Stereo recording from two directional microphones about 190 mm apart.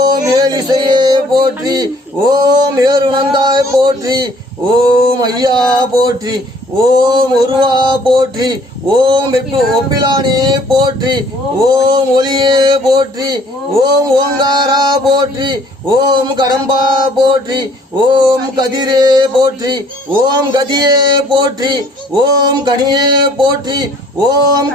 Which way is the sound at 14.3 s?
20° right (ahead or behind).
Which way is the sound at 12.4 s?
25° right (ahead or behind).